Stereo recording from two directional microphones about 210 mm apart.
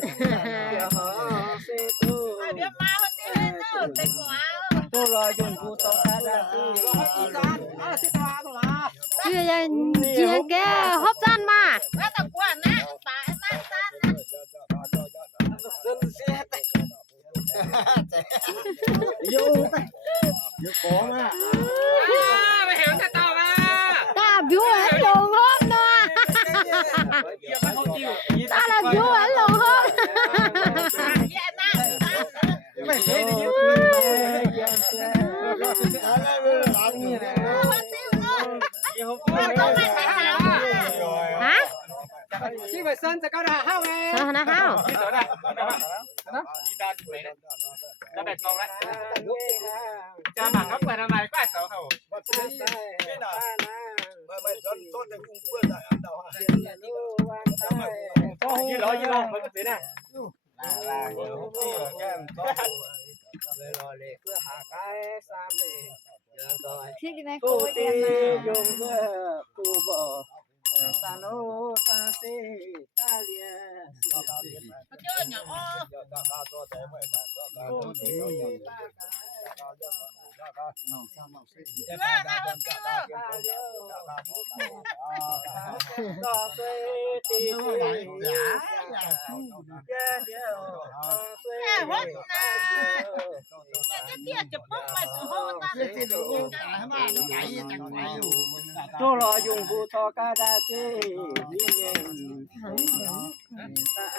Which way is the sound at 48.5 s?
15° left (ahead or behind).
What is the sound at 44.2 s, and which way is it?
Music, 5° left (ahead or behind).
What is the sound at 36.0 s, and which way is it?
Music, 50° left (ahead or behind).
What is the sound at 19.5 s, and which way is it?
Speech, 50° left (ahead or behind).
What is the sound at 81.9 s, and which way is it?
Speech, 5° left (ahead or behind).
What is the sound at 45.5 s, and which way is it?
Music, 10° left (ahead or behind).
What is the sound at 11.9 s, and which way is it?
Music, centre (ahead or behind).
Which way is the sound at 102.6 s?
25° left (ahead or behind).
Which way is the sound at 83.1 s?
30° left (ahead or behind).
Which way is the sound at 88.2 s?
55° left (ahead or behind).